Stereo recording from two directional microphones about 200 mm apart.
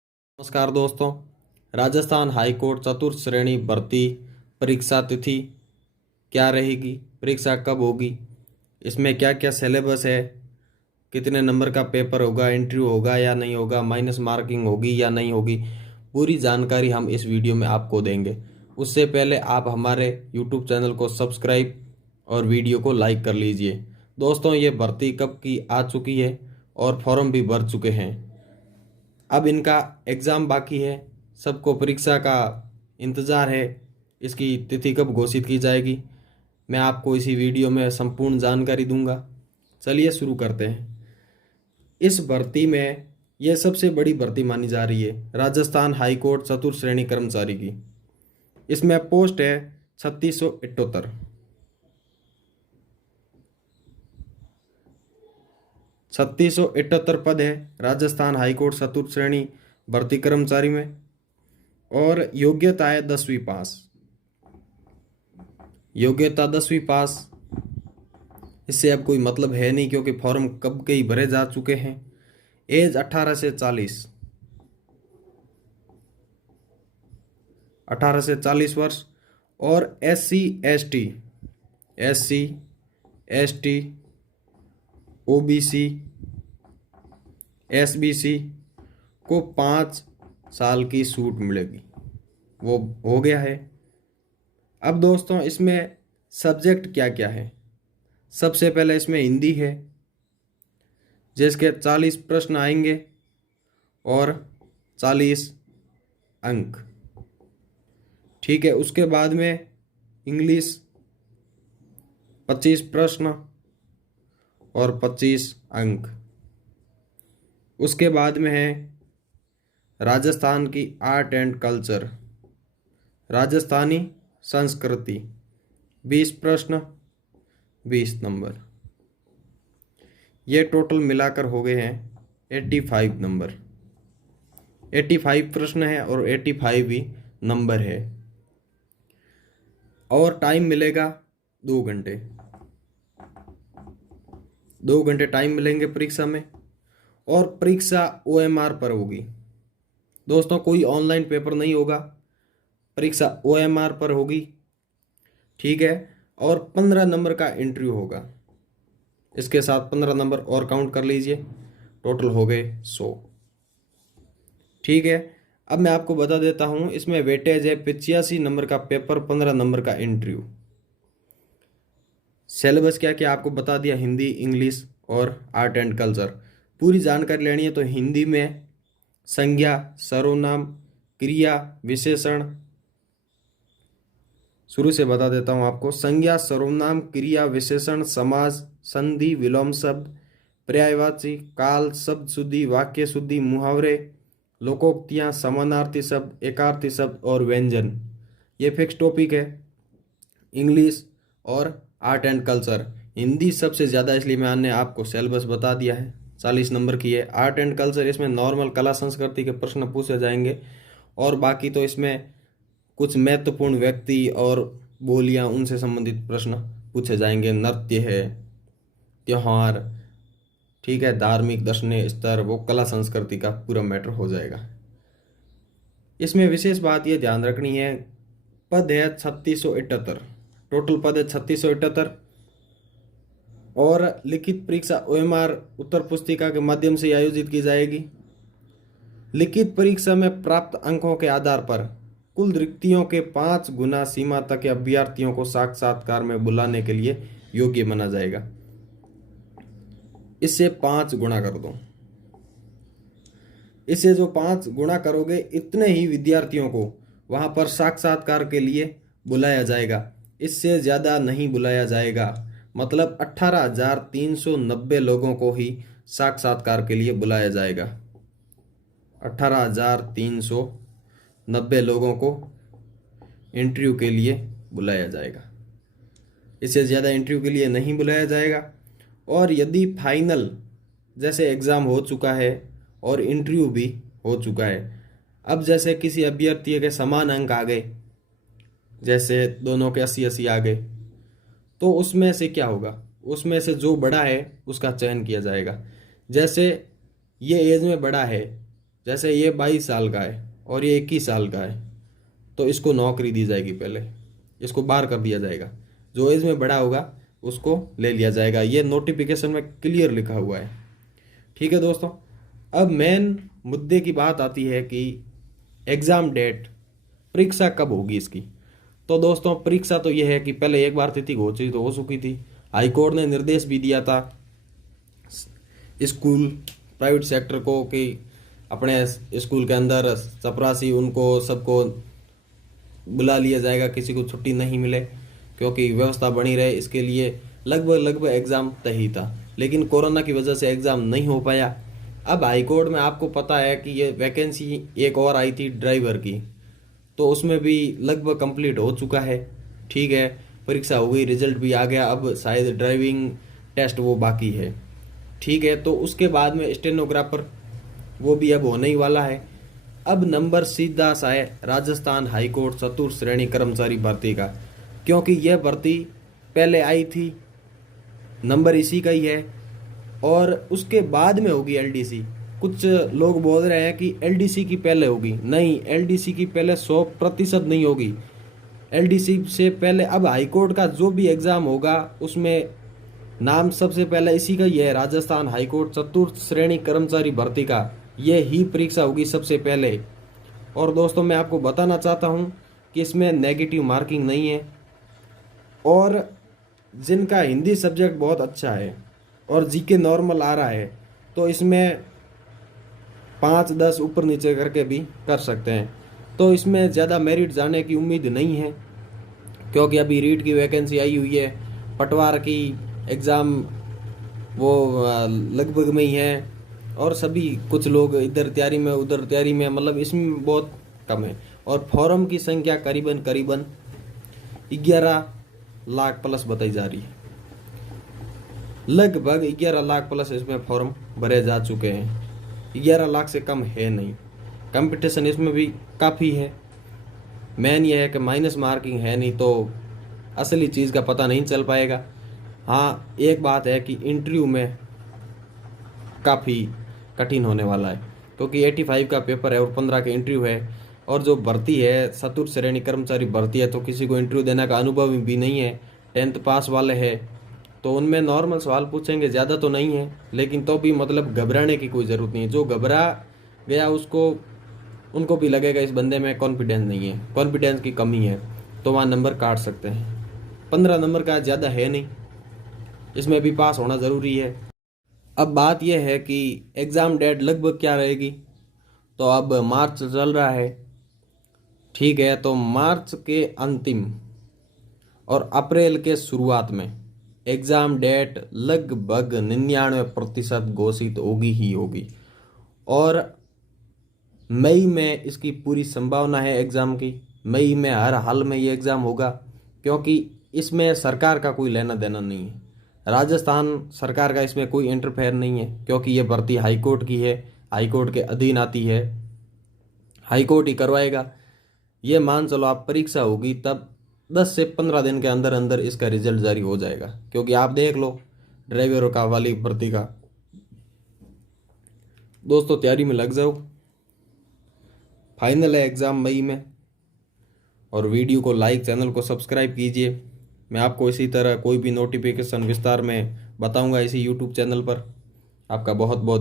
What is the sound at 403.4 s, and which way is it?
Speech, 35° right (ahead or behind).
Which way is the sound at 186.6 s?
45° right (ahead or behind).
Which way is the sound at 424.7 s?
35° right (ahead or behind).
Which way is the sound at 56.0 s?
45° right (ahead or behind).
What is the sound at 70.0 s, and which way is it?
Speech, 40° right (ahead or behind).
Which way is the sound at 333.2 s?
35° right (ahead or behind).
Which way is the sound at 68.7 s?
40° right (ahead or behind).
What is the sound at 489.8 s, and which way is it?
Speech, 20° right (ahead or behind).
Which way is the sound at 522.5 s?
30° right (ahead or behind).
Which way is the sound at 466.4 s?
30° right (ahead or behind).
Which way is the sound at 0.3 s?
35° right (ahead or behind).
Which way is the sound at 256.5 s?
40° right (ahead or behind).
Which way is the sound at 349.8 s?
35° right (ahead or behind).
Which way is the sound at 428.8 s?
35° right (ahead or behind).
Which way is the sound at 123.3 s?
45° right (ahead or behind).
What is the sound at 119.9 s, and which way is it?
Speech, 45° right (ahead or behind).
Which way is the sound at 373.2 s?
40° right (ahead or behind).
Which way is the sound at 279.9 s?
40° right (ahead or behind).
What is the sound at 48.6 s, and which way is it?
Speech, 45° right (ahead or behind).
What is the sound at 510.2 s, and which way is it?
Speech, 25° right (ahead or behind).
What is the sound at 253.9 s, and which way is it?
Speech, 40° right (ahead or behind).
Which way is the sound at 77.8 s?
45° right (ahead or behind).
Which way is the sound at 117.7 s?
50° right (ahead or behind).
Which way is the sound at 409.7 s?
30° right (ahead or behind).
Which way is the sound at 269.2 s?
45° right (ahead or behind).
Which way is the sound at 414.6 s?
30° right (ahead or behind).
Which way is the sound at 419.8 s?
35° right (ahead or behind).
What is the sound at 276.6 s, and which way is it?
Speech, 40° right (ahead or behind).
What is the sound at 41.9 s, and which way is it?
Speech, 45° right (ahead or behind).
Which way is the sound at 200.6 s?
40° right (ahead or behind).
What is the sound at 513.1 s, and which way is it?
Speech, 25° right (ahead or behind).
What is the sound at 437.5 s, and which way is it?
A man's voice, 30° right (ahead or behind).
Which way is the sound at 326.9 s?
40° right (ahead or behind).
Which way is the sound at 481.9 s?
25° right (ahead or behind).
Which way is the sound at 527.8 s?
25° right (ahead or behind).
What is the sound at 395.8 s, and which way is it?
Speech, 35° right (ahead or behind).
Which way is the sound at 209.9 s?
35° right (ahead or behind).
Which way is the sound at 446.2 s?
30° right (ahead or behind).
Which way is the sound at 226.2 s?
45° right (ahead or behind).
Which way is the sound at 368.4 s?
40° right (ahead or behind).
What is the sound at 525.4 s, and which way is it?
Speech, 30° right (ahead or behind).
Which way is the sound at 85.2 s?
45° right (ahead or behind).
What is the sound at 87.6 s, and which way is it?
Speech, 45° right (ahead or behind).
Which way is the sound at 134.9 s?
45° right (ahead or behind).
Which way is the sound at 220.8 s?
45° right (ahead or behind).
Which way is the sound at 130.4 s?
45° right (ahead or behind).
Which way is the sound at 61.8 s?
50° right (ahead or behind).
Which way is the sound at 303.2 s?
35° right (ahead or behind).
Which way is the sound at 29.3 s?
35° right (ahead or behind).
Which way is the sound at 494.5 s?
20° right (ahead or behind).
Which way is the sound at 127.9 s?
45° right (ahead or behind).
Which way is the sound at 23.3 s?
30° right (ahead or behind).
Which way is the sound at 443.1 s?
30° right (ahead or behind).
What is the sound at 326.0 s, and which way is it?
Speech, 45° right (ahead or behind).